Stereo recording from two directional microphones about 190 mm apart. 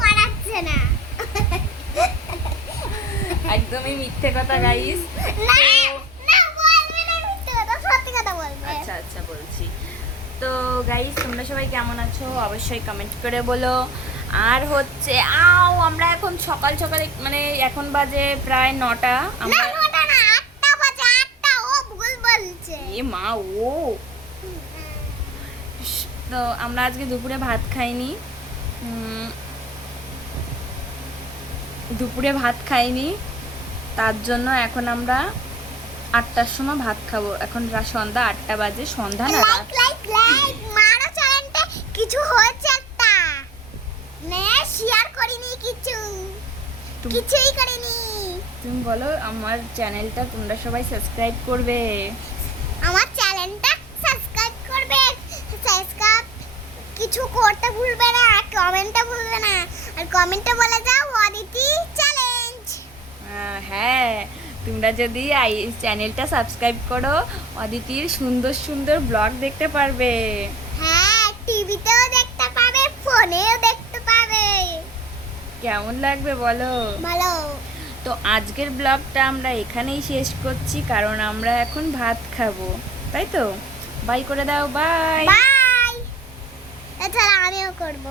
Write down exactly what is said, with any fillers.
পারাচ্ছে না একদমই মিথ্যে কথা গাইস না না বলবি না মিথ্যে কথা সত্যি কথা বলবে আচ্ছা আচ্ছা বলছি তো গাইস তোমরা সবাই কেমন আছো অবশ্যই কমেন্ট করে বলো আর হচ্ছে আও আমরা এখন সকাল সকাল মানে এখন বাজে প্রায় নটা আমরা নটা না আটটা বাজে আটটা ও ভুল বলছে এ মা ও তো আমরা আজকে দুপুরে ভাত খাইনি দুপুরে ভাত খাইনি তার জন্য এখন আমরা আটটার সময় ভাত খাবো এখন সন্ধ্যা আটটা বাজে সন্ধ্যা না লাইক লাইক মারো চ্যানেলটা কিছু হচ্ছে একটা নে শেয়ার করিনি কিছু কিছুই করিনি তুমি বলো আমার চ্যানেলটা তোমরা সবাই সাবস্ক্রাইব করবে আমার চ্যানেলটা সাবস্ক্রাইব করবে সাবস্ক্রাইব কিছু করতে ভুলবে না কমেন্টে ভুলবে না আর কমেন্টে বলে যাও অদিতি চ্যালেঞ্জ হ্যাঁ তোমরা যদি এই চ্যানেলটা সাবস্ক্রাইব করো অদিতির সুন্দর সুন্দর ব্লগ দেখতে পারবে হ্যাঁ টিভিতেও দেখতে পাবে ফোনেও দেখতে পাবে কেমন লাগবে বলো ভালো তো আজকের ব্লগটা আমরা এখানেই শেষ করছি কারণ আমরা এখন ভাত খাবো তাই তো বাই করে দাও বাই বাই এটা আমিও করব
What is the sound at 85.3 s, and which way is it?
Meow, 10° left (ahead or behind).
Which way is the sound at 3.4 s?
15° left (ahead or behind).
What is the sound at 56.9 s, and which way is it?
A child's voice, 15° left (ahead or behind).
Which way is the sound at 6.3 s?
40° right (ahead or behind).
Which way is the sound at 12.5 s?
5° right (ahead or behind).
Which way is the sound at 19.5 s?
10° left (ahead or behind).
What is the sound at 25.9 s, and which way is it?
Speech, centre (ahead or behind).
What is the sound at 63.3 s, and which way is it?
Speech, 5° right (ahead or behind).